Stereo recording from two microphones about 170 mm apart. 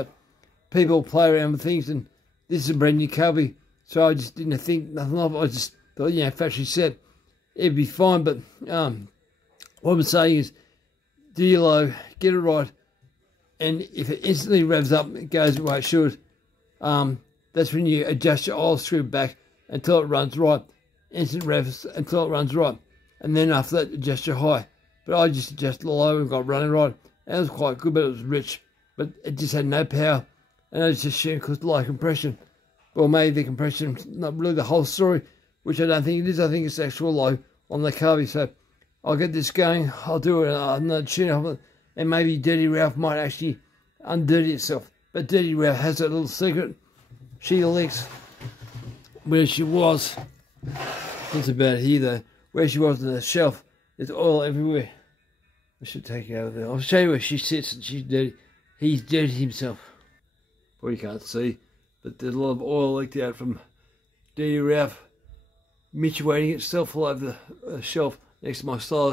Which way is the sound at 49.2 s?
25° left (ahead or behind).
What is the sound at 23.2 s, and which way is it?
Speech, 20° left (ahead or behind).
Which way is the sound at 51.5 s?
25° left (ahead or behind).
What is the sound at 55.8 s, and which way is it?
A man's voice, 15° left (ahead or behind).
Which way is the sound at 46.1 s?
20° left (ahead or behind).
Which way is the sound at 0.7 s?
20° left (ahead or behind).